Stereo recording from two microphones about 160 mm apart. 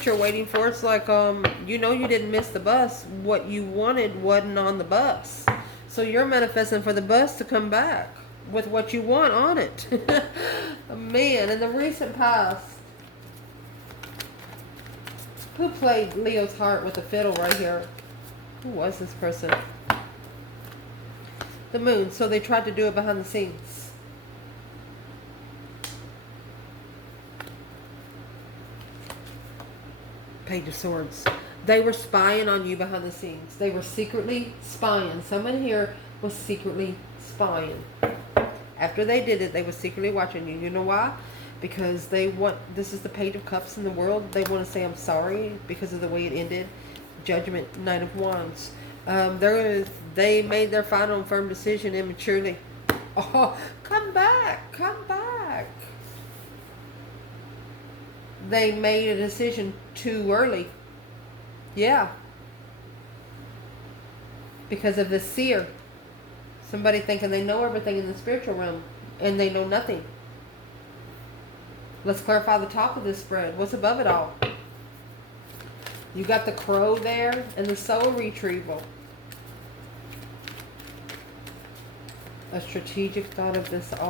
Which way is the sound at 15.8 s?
70° left (ahead or behind).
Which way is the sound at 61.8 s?
75° left (ahead or behind).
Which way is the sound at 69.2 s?
80° left.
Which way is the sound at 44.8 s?
85° left.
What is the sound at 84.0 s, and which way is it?
Speech, 75° left (ahead or behind).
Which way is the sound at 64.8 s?
70° left (ahead or behind).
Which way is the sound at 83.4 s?
90° left.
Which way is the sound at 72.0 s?
75° left (ahead or behind).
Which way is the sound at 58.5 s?
80° left.